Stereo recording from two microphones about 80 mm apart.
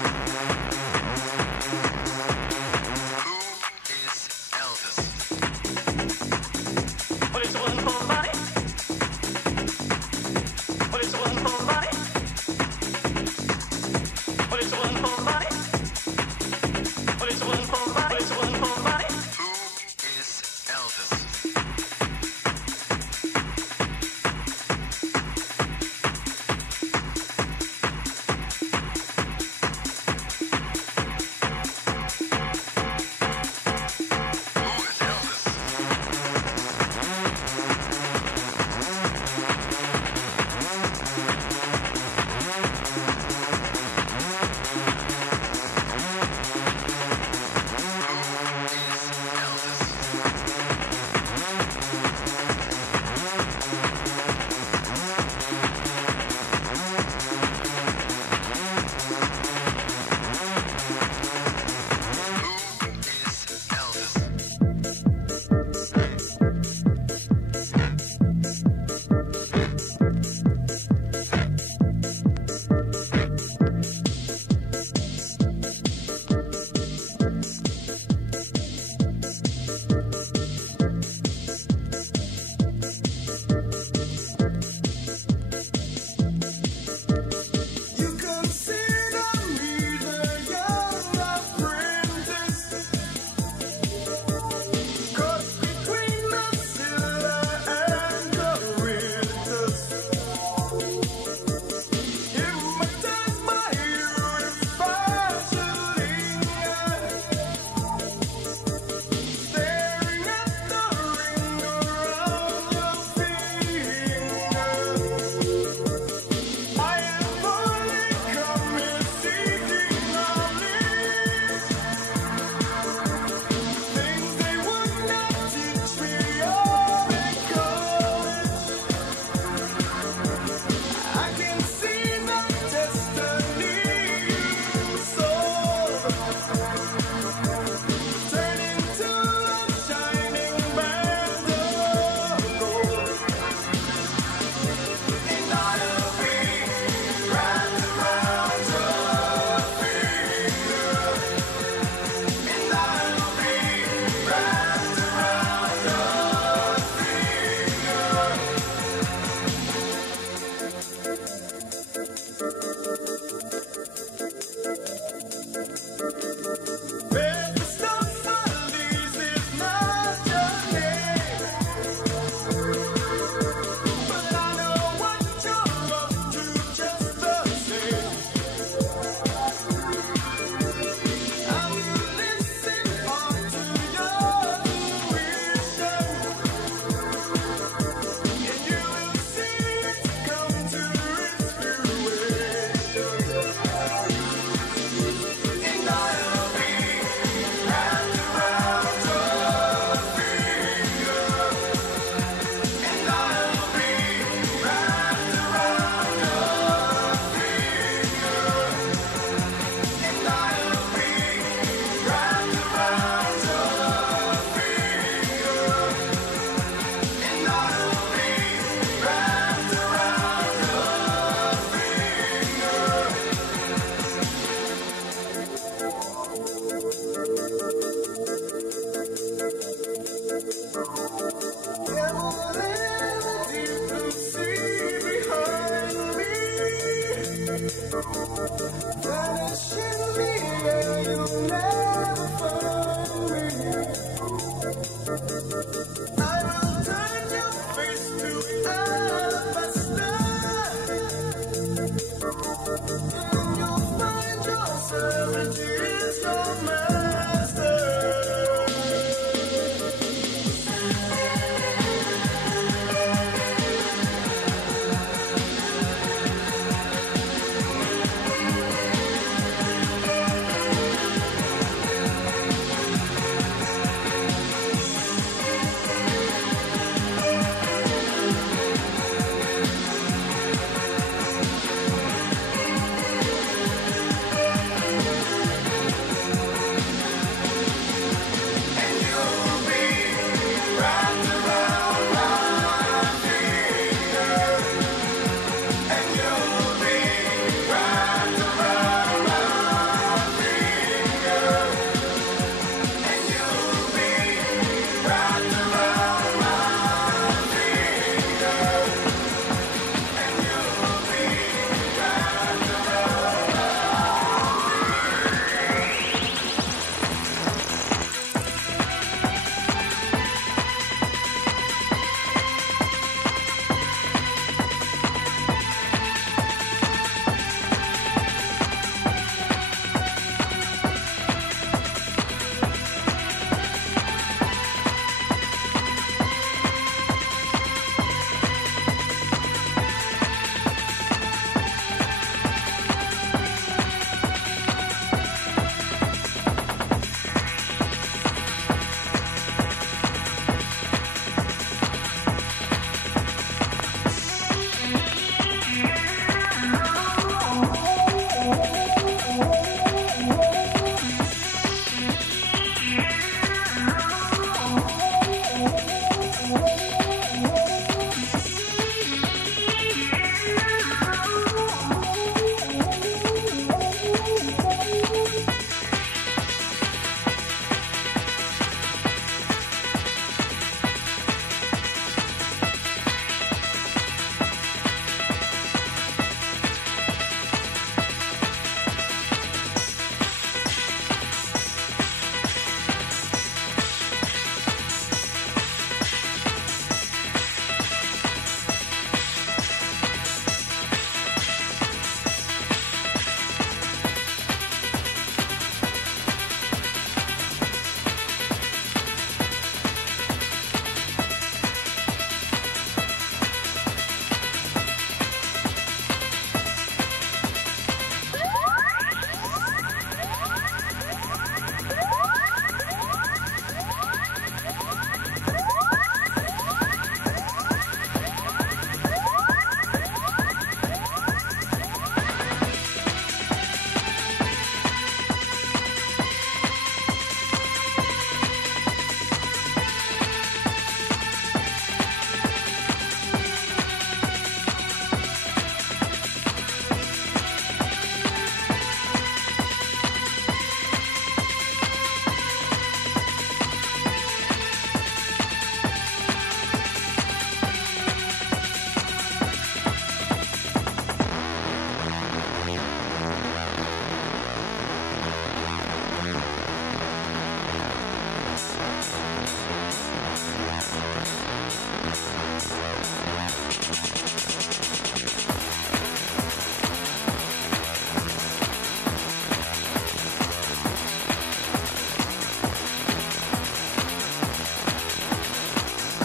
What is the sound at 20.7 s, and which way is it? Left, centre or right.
Music, left.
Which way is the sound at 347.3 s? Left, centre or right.
Left.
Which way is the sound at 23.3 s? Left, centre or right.
Left.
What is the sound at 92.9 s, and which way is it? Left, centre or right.
Music, left.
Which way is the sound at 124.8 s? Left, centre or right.
Left.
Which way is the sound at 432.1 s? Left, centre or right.
Left.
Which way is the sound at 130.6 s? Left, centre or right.
Left.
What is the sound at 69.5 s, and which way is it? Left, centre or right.
Music, left.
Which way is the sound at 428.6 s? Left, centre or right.
Left.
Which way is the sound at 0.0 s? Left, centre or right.
Left.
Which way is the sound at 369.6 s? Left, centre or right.
Left.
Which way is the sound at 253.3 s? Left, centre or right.
Left.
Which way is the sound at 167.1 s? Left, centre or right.
Left.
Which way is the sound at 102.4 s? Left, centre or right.
Left.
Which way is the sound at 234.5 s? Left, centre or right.
Left.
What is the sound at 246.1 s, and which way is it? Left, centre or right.
Music, left.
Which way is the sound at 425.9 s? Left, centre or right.
Left.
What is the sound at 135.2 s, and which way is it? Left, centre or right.
Music, left.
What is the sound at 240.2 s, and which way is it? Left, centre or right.
Music, left.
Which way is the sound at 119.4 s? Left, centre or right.
Left.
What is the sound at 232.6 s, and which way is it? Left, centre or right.
Music, left.